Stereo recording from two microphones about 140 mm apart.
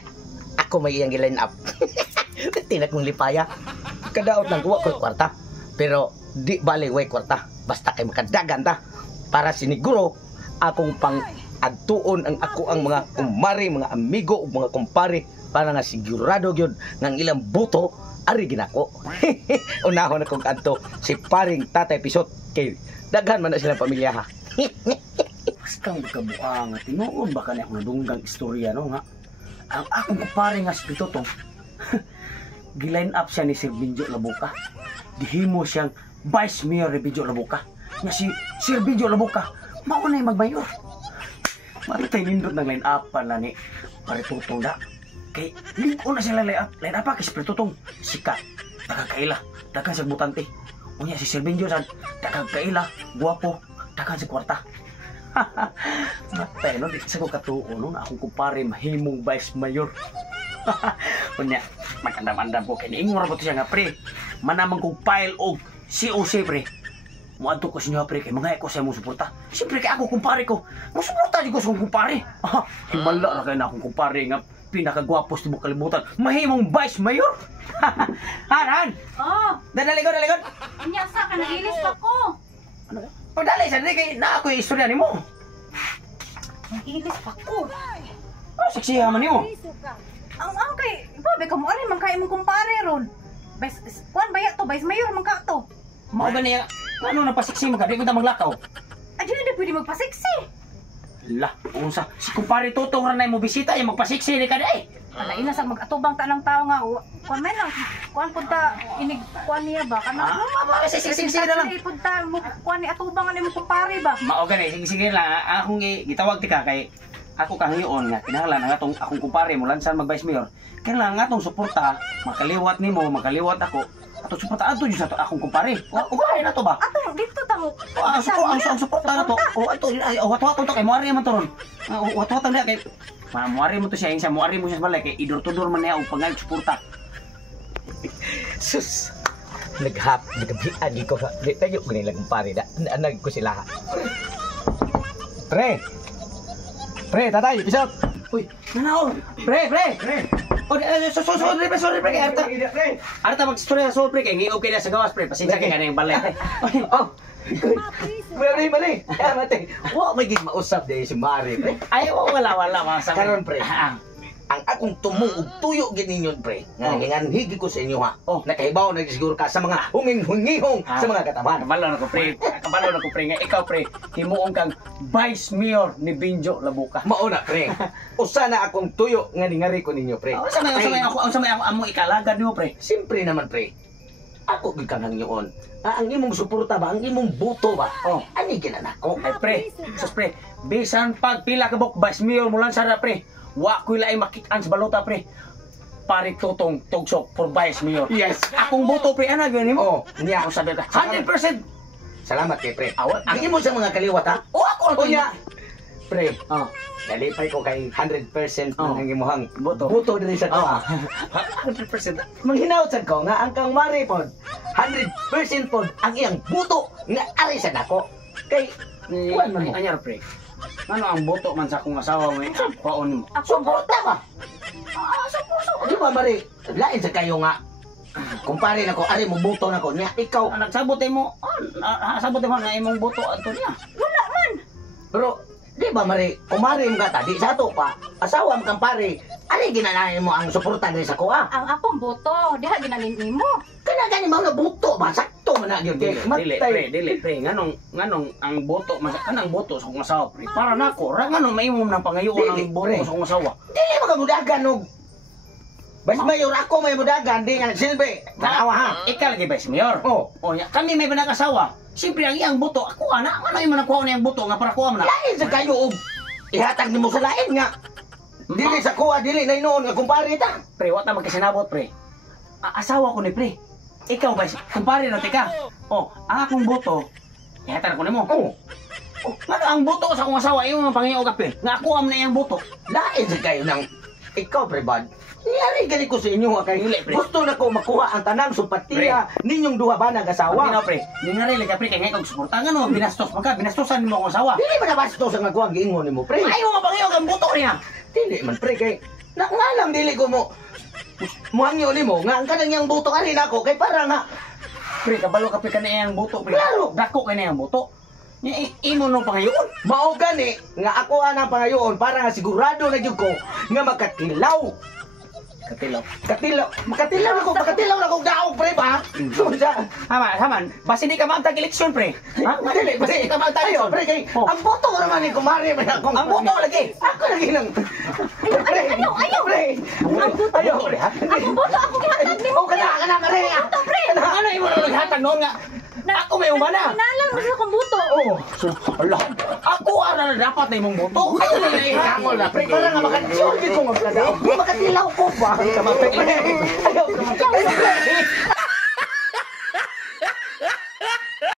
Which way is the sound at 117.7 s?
Centre (ahead or behind).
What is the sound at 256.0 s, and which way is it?
Speech, 10° left (ahead or behind).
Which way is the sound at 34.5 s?
Centre (ahead or behind).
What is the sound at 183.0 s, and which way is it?
Speech, 15° left (ahead or behind).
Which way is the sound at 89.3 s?
Centre (ahead or behind).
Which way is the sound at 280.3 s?
20° right (ahead or behind).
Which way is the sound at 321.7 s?
20° right (ahead or behind).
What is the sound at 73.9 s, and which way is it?
Speech, 15° right (ahead or behind).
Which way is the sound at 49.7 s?
15° right (ahead or behind).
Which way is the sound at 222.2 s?
Centre (ahead or behind).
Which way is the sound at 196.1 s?
10° right (ahead or behind).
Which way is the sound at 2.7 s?
Centre (ahead or behind).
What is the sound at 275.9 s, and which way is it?
Speech, 10° right (ahead or behind).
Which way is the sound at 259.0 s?
25° right (ahead or behind).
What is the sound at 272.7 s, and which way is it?
Speech, 20° right (ahead or behind).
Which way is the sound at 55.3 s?
5° left (ahead or behind).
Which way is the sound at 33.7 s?
Centre (ahead or behind).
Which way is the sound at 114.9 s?
25° right (ahead or behind).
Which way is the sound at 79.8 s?
20° right (ahead or behind).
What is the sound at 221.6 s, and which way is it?
Speech, 25° right (ahead or behind).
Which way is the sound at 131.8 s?
Centre (ahead or behind).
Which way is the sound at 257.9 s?
10° left (ahead or behind).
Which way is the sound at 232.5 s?
Centre (ahead or behind).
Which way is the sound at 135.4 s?
Centre (ahead or behind).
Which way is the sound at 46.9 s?
10° right (ahead or behind).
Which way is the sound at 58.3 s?
15° right (ahead or behind).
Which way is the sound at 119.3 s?
30° right (ahead or behind).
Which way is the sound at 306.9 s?
15° right (ahead or behind).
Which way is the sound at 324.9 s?
15° left (ahead or behind).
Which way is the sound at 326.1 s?
15° right (ahead or behind).